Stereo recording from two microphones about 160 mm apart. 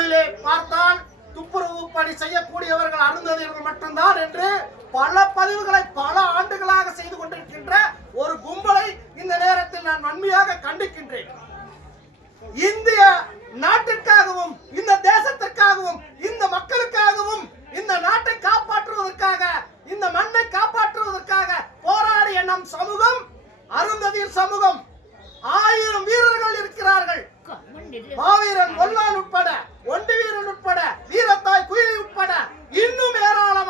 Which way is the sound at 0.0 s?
20° left (ahead or behind).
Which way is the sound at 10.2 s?
15° left (ahead or behind).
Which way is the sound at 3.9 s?
15° left (ahead or behind).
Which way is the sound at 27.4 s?
55° left (ahead or behind).